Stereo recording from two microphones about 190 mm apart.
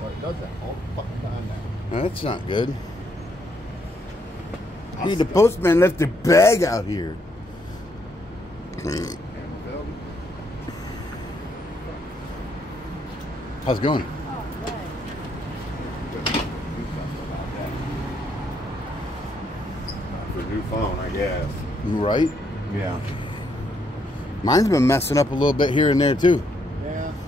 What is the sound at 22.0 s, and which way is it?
Speech, 25° left (ahead or behind).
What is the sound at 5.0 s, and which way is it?
Speech, 25° left (ahead or behind).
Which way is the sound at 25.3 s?
25° left (ahead or behind).